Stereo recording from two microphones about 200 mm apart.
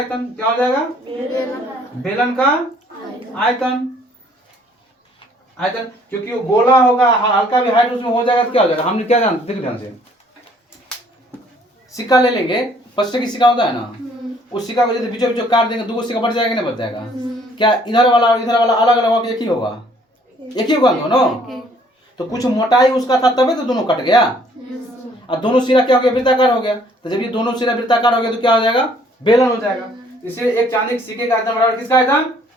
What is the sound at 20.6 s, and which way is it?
Speech, 20° left (ahead or behind).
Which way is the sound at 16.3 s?
25° left (ahead or behind).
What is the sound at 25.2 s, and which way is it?
Speech, 20° left (ahead or behind).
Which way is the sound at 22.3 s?
20° left (ahead or behind).